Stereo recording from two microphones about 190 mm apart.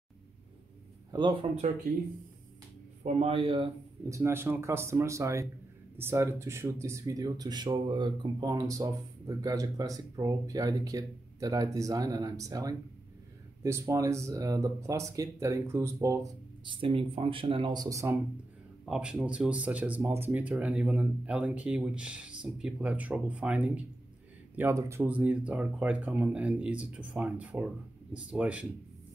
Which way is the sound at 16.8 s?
30° right (ahead or behind).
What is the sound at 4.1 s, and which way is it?
Speech, 15° right (ahead or behind).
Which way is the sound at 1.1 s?
25° right (ahead or behind).